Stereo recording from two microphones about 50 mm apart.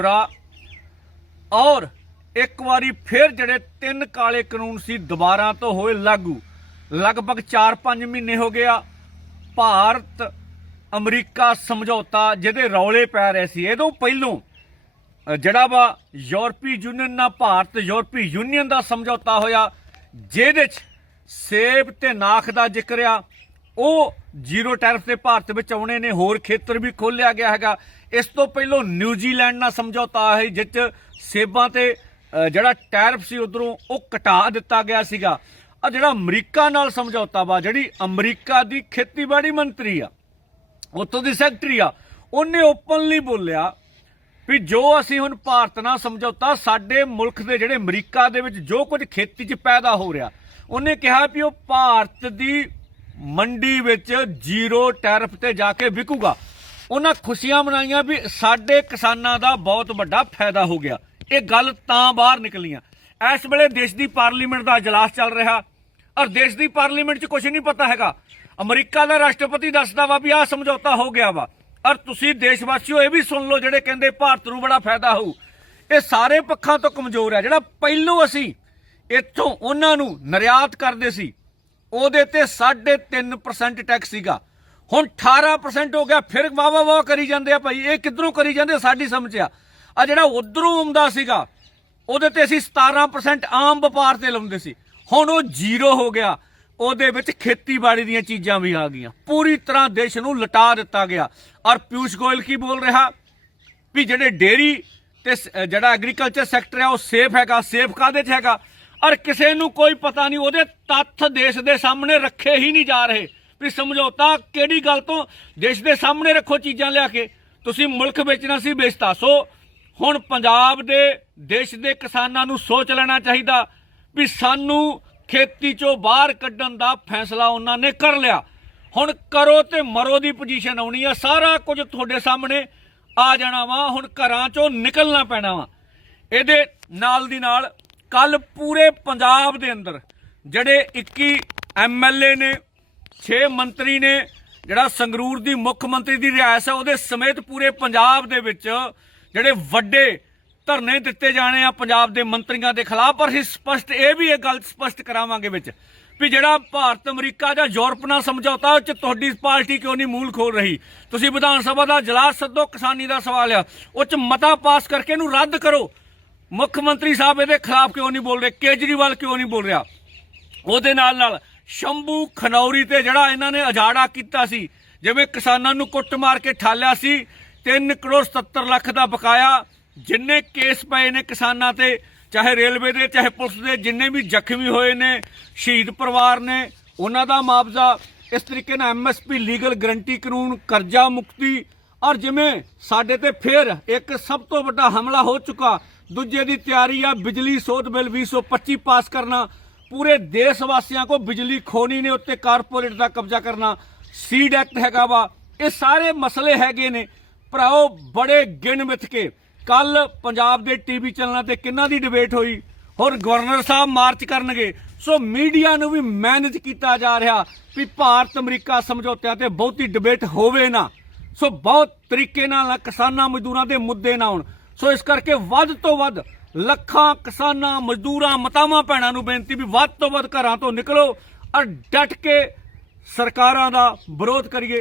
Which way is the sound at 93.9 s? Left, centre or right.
Centre.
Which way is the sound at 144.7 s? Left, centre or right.
Centre.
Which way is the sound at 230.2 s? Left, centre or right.
Right.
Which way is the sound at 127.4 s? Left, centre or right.
Right.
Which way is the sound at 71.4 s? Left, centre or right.
Right.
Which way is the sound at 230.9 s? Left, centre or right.
Right.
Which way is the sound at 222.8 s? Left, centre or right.
Right.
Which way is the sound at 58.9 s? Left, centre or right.
Centre.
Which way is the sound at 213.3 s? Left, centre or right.
Centre.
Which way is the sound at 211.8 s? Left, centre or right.
Right.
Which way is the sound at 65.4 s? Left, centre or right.
Right.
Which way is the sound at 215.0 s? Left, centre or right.
Right.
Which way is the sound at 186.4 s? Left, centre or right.
Centre.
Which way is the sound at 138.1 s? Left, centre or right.
Right.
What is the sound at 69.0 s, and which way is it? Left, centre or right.
A man's voice, centre.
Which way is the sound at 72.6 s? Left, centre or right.
Left.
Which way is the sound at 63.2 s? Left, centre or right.
Right.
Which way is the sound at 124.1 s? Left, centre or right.
Centre.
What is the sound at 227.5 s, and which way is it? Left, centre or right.
Speech, right.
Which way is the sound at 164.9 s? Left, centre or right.
Right.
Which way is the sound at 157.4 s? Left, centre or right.
Centre.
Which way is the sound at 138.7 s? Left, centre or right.
Right.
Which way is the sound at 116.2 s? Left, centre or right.
Centre.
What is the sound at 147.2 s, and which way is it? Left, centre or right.
Speech, centre.